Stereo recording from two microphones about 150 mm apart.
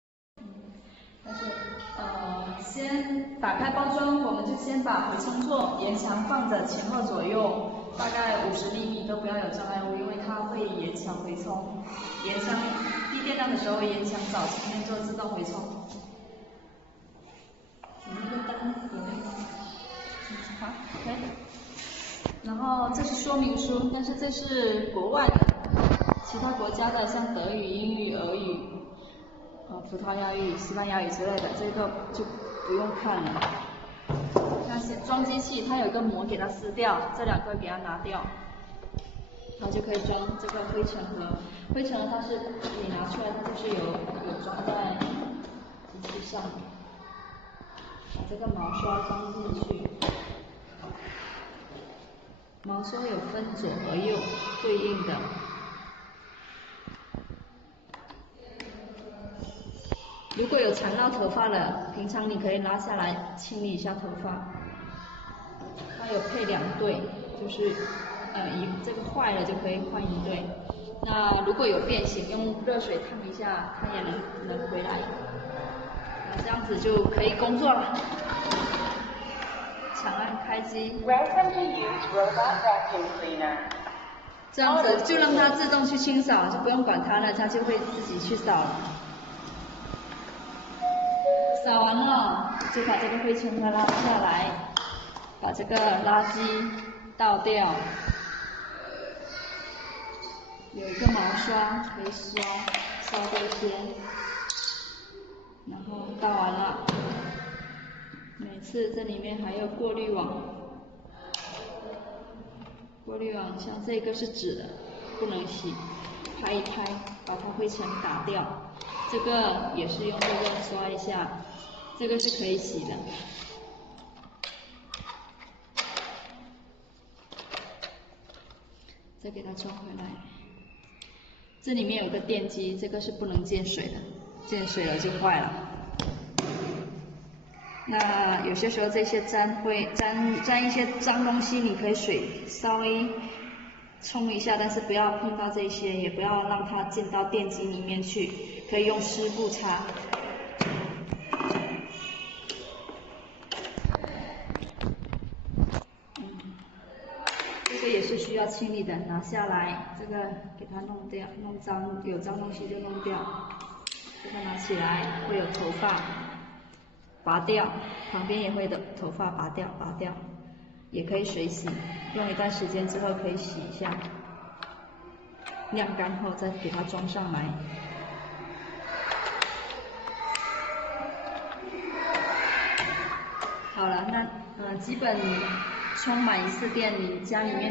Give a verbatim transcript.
呃，先打开包装，我们就先把合成座沿墙放着前后左右，大概五十厘米都不要有障碍物，因为它会沿墙回冲。沿墙低电量的时候，沿墙找前面做自动回冲。有那个灯，有那个。好 ，OK。然后这是说明书，但是这是国外的，其他国家的，像德语、英语、俄语。呃，葡萄牙语、西班牙语之类的，这个就不用看了。那些装机器，它有一个膜给它撕掉，这两个给它拿掉，然后就可以装这个灰尘盒。灰尘盒它是你拿出来，它就是有有装在机器上，把这个毛刷装进去。毛刷有分左和右对应的。如果有缠到头发了，平常你可以拉下来清理一下头发。它有配两对，就是呃一这个坏了就可以换一对。那如果有变形，用热水烫一下，它也能能回来。那这样子就可以工作了。长按开机。Welcome to use robot vacuum cleaner. 这样子就让它自动去清扫，就不用管它了，它就会自己去扫了。扫完了，就把这个灰尘盒拉下来，把这个垃圾倒掉。有一个毛刷可以刷刷这些，然后倒完了。每次这里面还有过滤网，过滤网像这个是纸的，不能洗，拍一拍把它灰尘打掉。这个也是用这个刷一下。这个是可以洗的。再给它装回来。这里面有个电机，这个是不能见水的，见水了就坏了。那有些时候这些沾会沾沾一些脏东西，你可以水稍微冲一下，但是不要碰到这些，也不要让它进到电机里面去，可以用湿布擦。这个也是需要清理的，拿下来，这个给它弄掉，弄脏，有脏东西就弄掉。这个拿起来会有头发，拔掉，旁边也会的头发拔掉，拔掉，也可以水洗，用一段时间之后可以洗一下，晾干后再给它装上来。好了，那呃基本充满一次电，你家里面。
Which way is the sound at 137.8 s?
65° left (ahead or behind).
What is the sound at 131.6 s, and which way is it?
A woman's voice, 60° left (ahead or behind).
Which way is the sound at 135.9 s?
Centre (ahead or behind).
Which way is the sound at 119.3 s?
55° left (ahead or behind).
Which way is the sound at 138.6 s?
60° left (ahead or behind).